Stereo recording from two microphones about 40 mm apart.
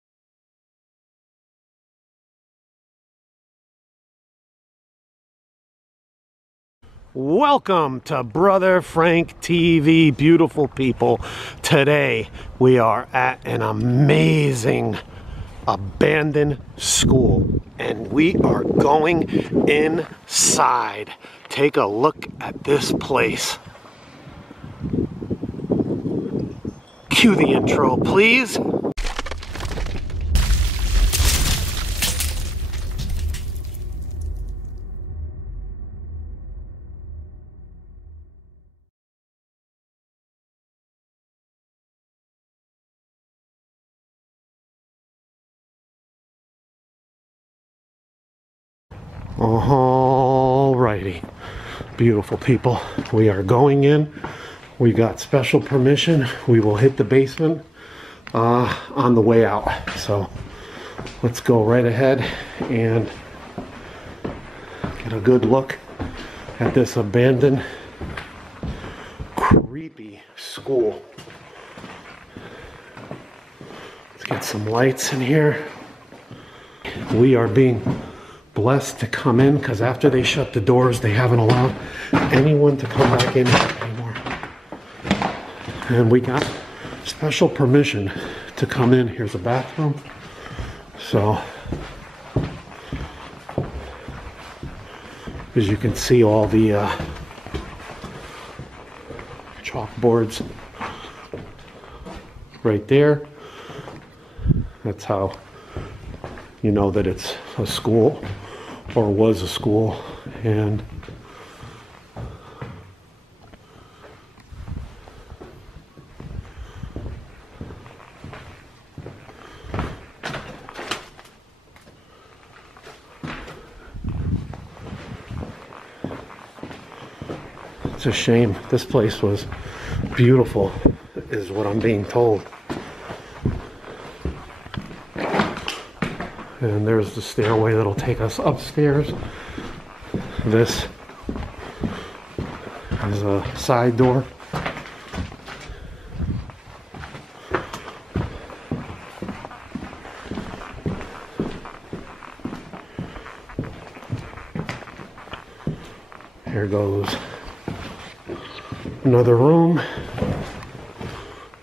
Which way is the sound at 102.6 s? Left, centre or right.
Centre.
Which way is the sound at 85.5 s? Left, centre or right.
Centre.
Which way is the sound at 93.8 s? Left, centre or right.
Centre.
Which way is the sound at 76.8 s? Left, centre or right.
Centre.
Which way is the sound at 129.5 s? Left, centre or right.
Centre.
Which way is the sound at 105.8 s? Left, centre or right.
Centre.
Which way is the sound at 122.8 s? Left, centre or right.
Centre.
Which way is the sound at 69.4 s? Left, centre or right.
Centre.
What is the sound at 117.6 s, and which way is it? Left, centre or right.
Walk, centre.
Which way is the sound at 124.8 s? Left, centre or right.
Centre.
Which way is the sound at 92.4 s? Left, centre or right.
Centre.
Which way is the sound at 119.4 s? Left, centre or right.
Centre.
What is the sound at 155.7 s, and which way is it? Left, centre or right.
Walk, centre.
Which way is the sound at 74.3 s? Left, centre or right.
Centre.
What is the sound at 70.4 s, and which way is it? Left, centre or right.
Speech, centre.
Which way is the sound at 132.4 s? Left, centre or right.
Centre.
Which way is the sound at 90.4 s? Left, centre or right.
Centre.